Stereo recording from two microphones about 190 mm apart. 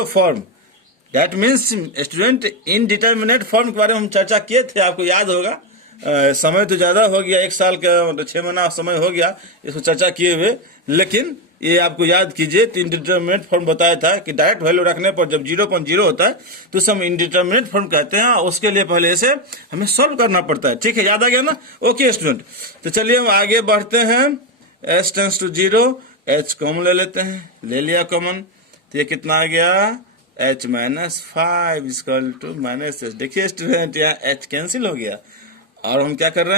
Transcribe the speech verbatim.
Form, that means student indeterminate form के बारे में हम चर्चा किए थे, आपको याद होगा। आ, समय तो ज्यादा हो गया, एक साल का मतलब छह महीना समय हो गया इसको चर्चा किए हुए, लेकिन ये आपको याद कीजिए तो इनडिटर्मिनेट फॉर्म बताया था कि डायरेक्ट वैल्यू रखने पर जब जीरो पॉइंट जीरो होता है तो उसे हम इनडिटर्मिनेट फॉर्म कहते हैं। उसके लिए पहले इसे हमें सॉल्व करना पड़ता है, ठीक है, याद आ गया ना। ओके स्टूडेंट, तो चलिए हम आगे बढ़ते हैं। S tense to zero, H common ले लेते हैं, ले लिया कॉमन, तो ये कितना आ गया, H minus five equal to minus H. देखिए स्टूडेंट यहाँ एच कैंसिल हो गया और हम क्या कर रहे हैं,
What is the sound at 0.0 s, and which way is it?
A man's voice, 50° right (ahead or behind).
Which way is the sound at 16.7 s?
45° right (ahead or behind).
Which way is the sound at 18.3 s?
40° right (ahead or behind).